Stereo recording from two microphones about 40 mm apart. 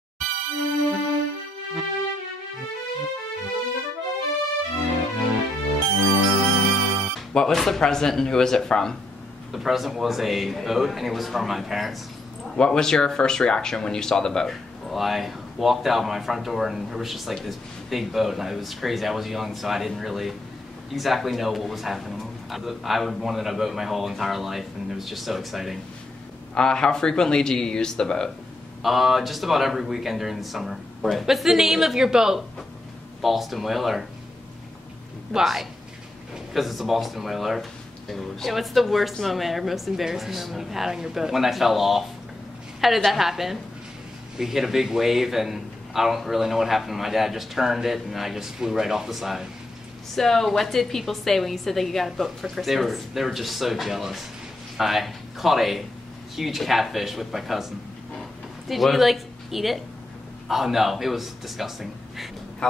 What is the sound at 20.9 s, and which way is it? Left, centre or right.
A man's voice, centre.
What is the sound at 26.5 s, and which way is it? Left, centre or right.
A man's voice, centre.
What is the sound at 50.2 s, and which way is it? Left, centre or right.
A woman's voice, centre.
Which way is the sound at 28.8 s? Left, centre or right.
Centre.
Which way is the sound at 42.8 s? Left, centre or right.
Centre.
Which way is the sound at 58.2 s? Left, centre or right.
Centre.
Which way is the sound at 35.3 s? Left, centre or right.
Centre.